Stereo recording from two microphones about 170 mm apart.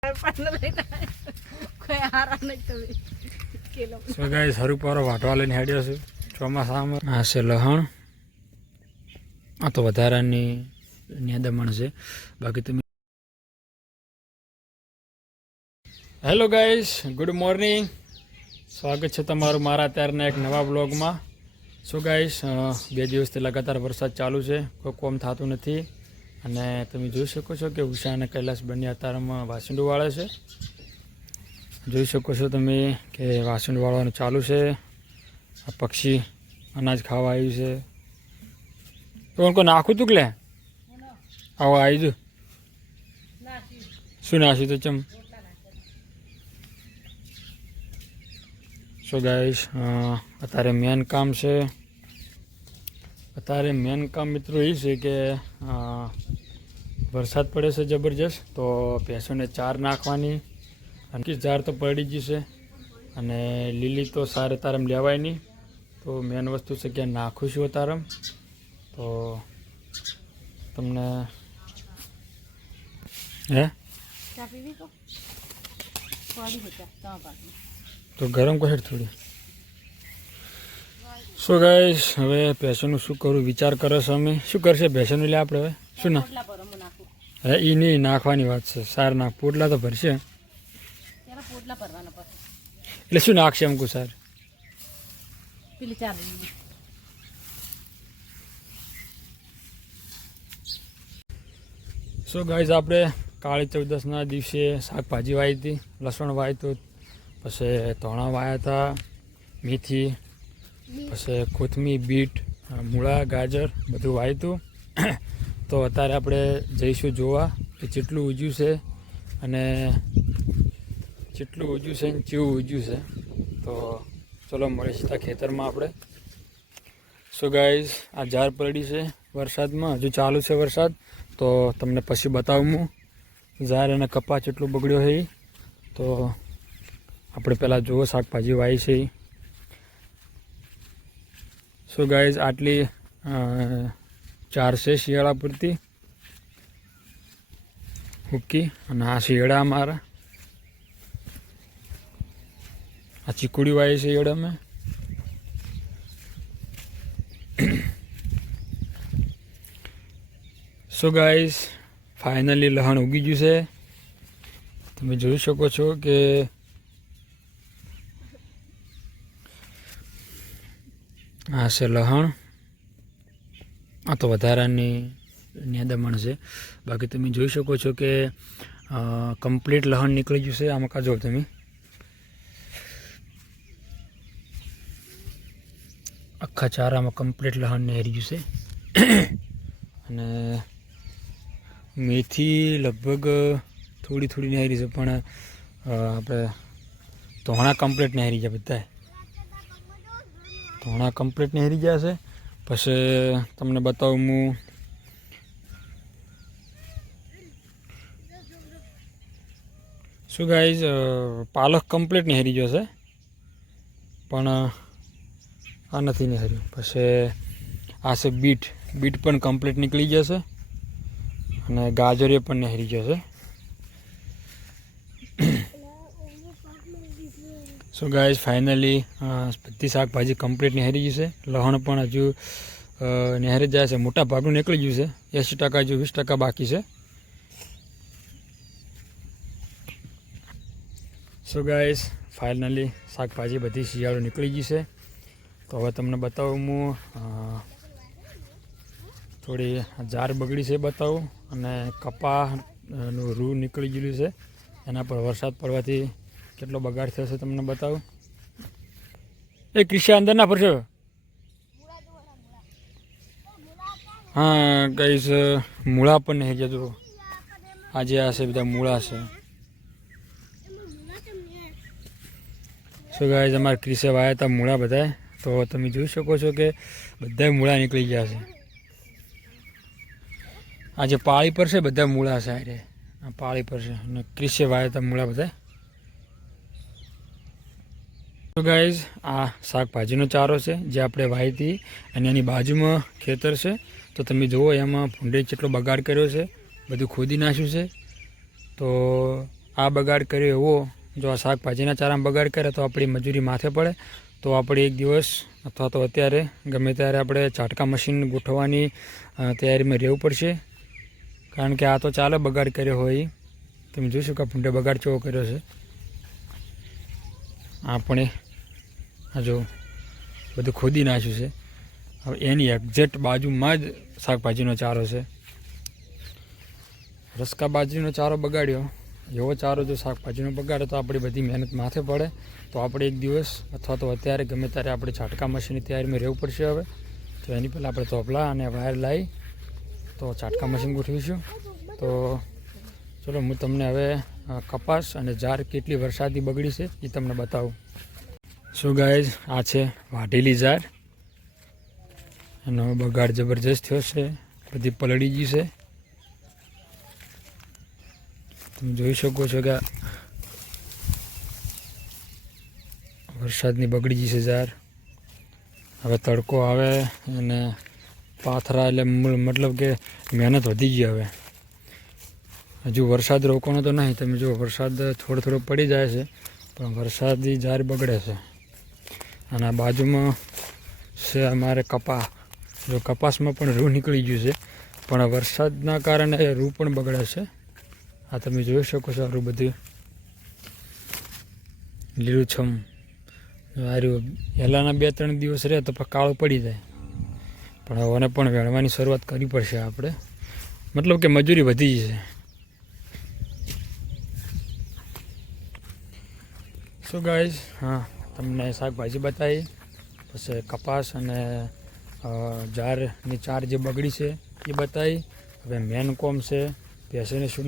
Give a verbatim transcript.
So guys હરુપારો વાટવા લઈને હેડ્યો છું ચોમાસામાં. આ છે લહણ, આ તો વધારાની નિયાદમણ છે. બાકી તમે હેલો ગાઈસ, ગુડ મોર્નિંગ. સ્વાગત છે તમારું મારા અત્યારના એક નવા બ્લોગમાં. સો ગાઈસ બે દિવસથી લગાતાર વરસાદ ચાલુ છે, કોઈ કોમ થતું નથી. અને તમે જોઈ શકો છો કે ઉષા અને કૈલાસ બંને અત્યારમાં વાસંડું વાળે છે. જોઈ શકો છો તમે કે વાસંડું વાળવાનું ચાલુ છે. આ પક્ષી અનાજ ખાવા આવ્યું છે. તો કોઈ નાખું તું કે લે આવો આવી જ શું નાખ્યું તો ચમ. સો ગાઈસ અત્યારે મેન કામ છે અત્યારે મેન કામ મિત્રો એ છે કે વરસાદ પડે છે જબરજસ્ત, તો ભેંસોને ચાર નાખવાની. અને ચાર તો પડી ગઈ છે અને લીલી તો સારે તારમ લેવાય નહીં. તો મેન વસ્તુ છે કે નાખું છું તારમ. તો તમને હે તો ગરમ કહે થોડી. સો ગાઈસ હવે ભેંસોનું શું કરું વિચાર કરો છો અમે. શું કરશે ભેંસોનું લે આપણે હવે શું ના હે એ નહીં નાખવાની વાત છે. સાર નાખ પોટલા તો ભરશે એટલે શું નાખશે એમ કહું સાર સો ગાઈસ આપણે કાળી ચૌદસના દિવસે શાકભાજી વાવી હતી, લસણ વાવી હતું, પછી ધોણા વાવ્યા હતા, મેથી, પછી કોથમીર, બીટ, મૂળા, ગાજર બધું વાવ્યું હતું. તો અત્યારે આપણે જઈશું જોવા કે જેટલું ઉજ્યું છે અને જેટલું ઉજ્યું છે ને કેવું ઉજ્યું છે. તો ચલો મળીએ સીધા ખેતરમાં આપણે. સો ગાઈસ આ જાર પડી છે વરસાદમાં, હજુ ચાલુ છે વરસાદ. તો તમને પછી બતાવું હું જાર અને કપાસ એટલું બગડ્યો છે. તો આપણે પહેલાં જુઓ શાકભાજી વાવી છે. સો ગાઈઝ આટલી ચાર છે શિયાળા પૂરતી હુક્કી, અને આ શિયાળા અમારા આ ચીકુડી વાવી છે શિયાળા મેં. સો ગાઈઝ ફાઇનલી લહણ ઉગી ગયું છે. તમે જોઈ શકો છો કે આ છે લહણ. આ તો વધારાની નિયાદમણ છે. બાકી તમે જોઈ શકો છો કે કમ્પ્લીટ લહણ નીકળી ગયું છે. આમાં કાજો તમે આખા ચારામાં કમ્પ્લીટ લહણ નેરી ગયું છે. અને મેથી લગભગ થોડી થોડી નેરી છે, પણ આપણે ધોણા કમ્પ્લીટ નેરી જાય બધા ધોણા કમ્પ્લીટ નેરી ગયા છે. પછી તમને બતાવું હું શું ગાઈઝ પાલક કમ્પ્લીટ નેરી ગયો છે. પણ આ નથી નિહાર્યું. પછી આ છે બીટ, બીટ પણ કમ્પ્લીટ નીકળી જશે અને ગાજરીઓ પણ નિહારી જશે. સો ગાઈઝ ફાઇનલી બધી શાકભાજી કમ્પ્લીટ નિહારી જશે. લસણ પણ હજુ નિહારી જાય છે, મોટા ભાગનું નીકળી ગયું છે. એંસી ટકા હજુ વીસ ટકા બાકી છે. સો ગાઈઝ ફાઇનલી શાકભાજી બધી શિયાળો નીકળી ગઈ છે. તો હવે તમને બતાવું હું થોડી જાર બગડી છે બતાવું, અને કપાનું રૂ નીકળી ગયેલું છે. એના પર વરસાદ પડવાથી કેટલો બગાડ થયો છે તમને બતાવું. એ ક્રિશા અંદર ના ફરશો. હા કઈશ મૂળા પણ નહીં જતું. આજે આ છે બધા મૂળા છે. સો ગાઈઝ અમારે ક્રિશે વાયા હતા મૂળા બધા, તો તમે જોઈ શકો છો કે બધા મૂળા નીકળી ગયા છે. આજે પાળી પર છે બધા મૂળા છે. અરે આ પાળી પર છે અને ક્રિશે વાયા હતા મૂળા બધા. તો ગાઈઝ આ શાકભાજીનો ચારો છે જે આપણે વાવી હતી, અને એની બાજુમાં ખેતર છે. તો તમે જુઓ એમાં ભૂંડે કેટલો બગાડ કર્યો છે, બધું ખોદી નાખ્યું છે. તો આ બગાડ કર્યો એવો જો આ શાકભાજીના ચારામાં બગાડ કરે તો આપણી મજૂરી માથે પડે. તો આપણે એક દિવસ અથવા તો અત્યારે ગમે ત્યારે આપણે ઝાટકા મશીન ગોઠવવાની તૈયારીમાં રહેવું પડશે, કારણ કે આ તો ચાલે બગાડ કર્યો હોય. તમે જોઈશું કે ભૂંડે બગાડ કેવો કર્યો છે. આપણે આ જો બધું ખોદી નાખ્યું છે. હવે એની એક્ઝેક્ટ બાજુમાં જ શાકભાજીનો ચારો છે. રસકા બાજરીનો ચારો બગાડ્યો એવો ચારો જો શાકભાજીનો બગાડે તો આપણી બધી મહેનત માથે પડે. તો આપણે એક દિવસ અથવા તો અત્યારે ગમે ત્યારે આપણે ઝાટકા મશીનની તૈયારીમાં રહેવું પડશે. હવે તો એની પહેલાં આપણે તોપલા અને વાયર લાવી તો ઝાટકા મશીન ગોઠવીશું. તો ચલો હું તમને હવે કપાસ અને જાર કેટલી વરસાદની બગડી છે એ તમને બતાવું. શું ગાઈઝ આ છે વાઢેલી જાર, એનો બગાડ જબરજસ્ત થયો છે, બધી પલળી ગઈ છે. તમે જોઈ શકો છો કે વરસાદની બગડી ગઈ છે જાર. હવે તડકો આવે અને પાથરા એટલે મતલબ કે મહેનત વધી ગઈ. હવે હજુ વરસાદ રોકવાનો તો નહીં. તમે જો વરસાદ થોડો થોડો પડી જાય છે પણ વરસાદી જાર બગડે છે. અને આ બાજુમાં છે અમારે કપા. જો કપાસમાં પણ રૂ નીકળી ગયું છે, પણ વરસાદના કારણે રૂ પણ બગડે છે. આ તમે જોઈ શકો છો રૂ બધું લીલુંછમ. આ રહ્યું પહેલાંના બે ત્રણ દિવસ રહે તો કાળો પડી જાય, પણ હવે પણ વેણવાની શરૂઆત કરવી પડશે આપણે. મતલબ કે મજૂરી વધી છે. શું ગાઈઝ હા તમને શાકભાજી બતાવી, પછી કપાસ અને જારની ચાર જે બગડી છે એ બતાવી. હવે મેન કોમ છે ભેંસોને શું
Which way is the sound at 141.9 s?
10° left (ahead or behind).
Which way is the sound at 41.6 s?
10° left (ahead or behind).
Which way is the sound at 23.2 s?
Centre (ahead or behind).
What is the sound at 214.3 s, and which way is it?
Speech, 5° left (ahead or behind).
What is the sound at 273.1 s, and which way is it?
Speech, 15° left (ahead or behind).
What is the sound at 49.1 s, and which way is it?
Speech, 10° left (ahead or behind).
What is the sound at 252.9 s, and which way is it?
Speech, 15° left (ahead or behind).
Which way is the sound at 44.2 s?
10° left (ahead or behind).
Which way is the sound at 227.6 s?
10° left (ahead or behind).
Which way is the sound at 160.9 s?
15° left (ahead or behind).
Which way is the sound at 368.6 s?
20° left (ahead or behind).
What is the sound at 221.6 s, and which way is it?
Speech, 15° left (ahead or behind).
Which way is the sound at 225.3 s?
15° left (ahead or behind).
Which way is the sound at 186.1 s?
5° left (ahead or behind).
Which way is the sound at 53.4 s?
Centre (ahead or behind).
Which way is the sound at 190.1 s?
30° left (ahead or behind).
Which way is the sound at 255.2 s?
Centre (ahead or behind).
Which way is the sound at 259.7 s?
10° left (ahead or behind).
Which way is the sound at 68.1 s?
20° right (ahead or behind).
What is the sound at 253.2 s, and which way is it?
Speech, centre (ahead or behind).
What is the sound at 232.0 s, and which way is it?
Speech, 15° left (ahead or behind).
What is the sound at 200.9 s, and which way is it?
Speech, 10° left (ahead or behind).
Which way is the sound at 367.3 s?
20° left (ahead or behind).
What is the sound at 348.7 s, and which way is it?
Speech, 10° left (ahead or behind).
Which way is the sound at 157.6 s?
10° left (ahead or behind).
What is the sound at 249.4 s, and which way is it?
Speech, centre (ahead or behind).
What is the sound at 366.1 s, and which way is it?
Speech, 15° left (ahead or behind).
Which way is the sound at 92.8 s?
10° left (ahead or behind).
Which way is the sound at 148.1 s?
10° left (ahead or behind).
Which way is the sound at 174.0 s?
Centre (ahead or behind).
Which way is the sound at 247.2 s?
15° left (ahead or behind).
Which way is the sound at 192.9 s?
5° left (ahead or behind).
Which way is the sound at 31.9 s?
10° left (ahead or behind).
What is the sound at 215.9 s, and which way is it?
Speech, 10° left (ahead or behind).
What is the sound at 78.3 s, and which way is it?
Speech, 20° left (ahead or behind).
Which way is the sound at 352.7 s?
5° left (ahead or behind).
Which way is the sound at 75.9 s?
30° left (ahead or behind).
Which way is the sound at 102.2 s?
5° left (ahead or behind).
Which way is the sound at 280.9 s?
5° left (ahead or behind).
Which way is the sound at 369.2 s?
5° left (ahead or behind).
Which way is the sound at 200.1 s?
40° right (ahead or behind).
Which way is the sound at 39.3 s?
5° left (ahead or behind).